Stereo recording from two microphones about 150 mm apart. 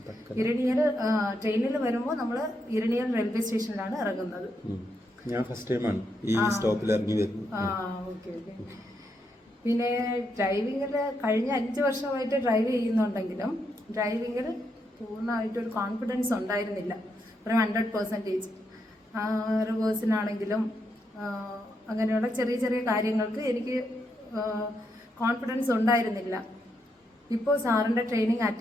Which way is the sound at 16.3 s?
20° right (ahead or behind).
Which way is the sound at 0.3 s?
20° right (ahead or behind).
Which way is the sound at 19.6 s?
25° right (ahead or behind).